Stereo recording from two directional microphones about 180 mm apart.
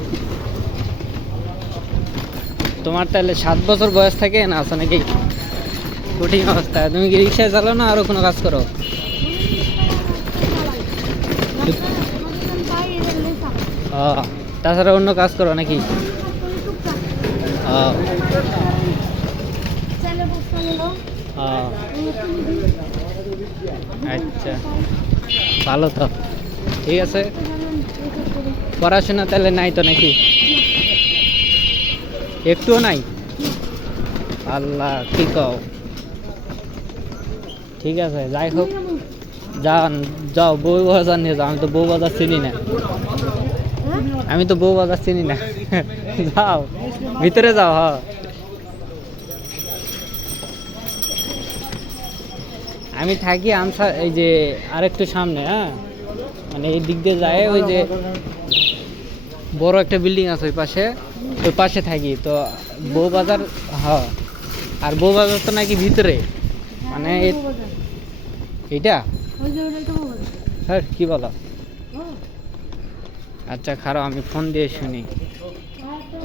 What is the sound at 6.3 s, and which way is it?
Speech, 10° right (ahead or behind).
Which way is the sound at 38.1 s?
20° right (ahead or behind).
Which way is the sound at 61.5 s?
5° right (ahead or behind).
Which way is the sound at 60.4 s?
15° right (ahead or behind).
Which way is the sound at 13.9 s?
15° right (ahead or behind).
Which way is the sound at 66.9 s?
20° right (ahead or behind).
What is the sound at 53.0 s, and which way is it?
Speech, 20° right (ahead or behind).